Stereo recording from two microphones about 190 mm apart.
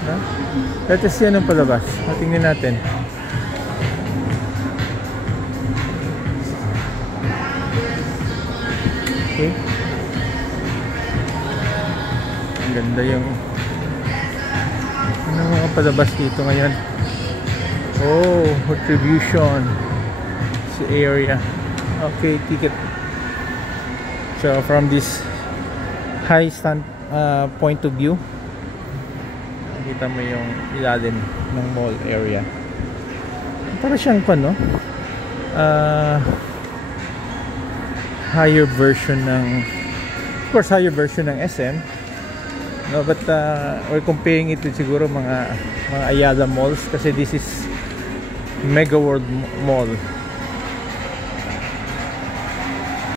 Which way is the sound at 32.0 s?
35° left (ahead or behind).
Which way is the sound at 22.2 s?
25° left (ahead or behind).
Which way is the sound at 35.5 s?
25° left (ahead or behind).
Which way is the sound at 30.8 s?
10° left (ahead or behind).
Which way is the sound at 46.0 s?
25° left (ahead or behind).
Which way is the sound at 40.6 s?
15° left (ahead or behind).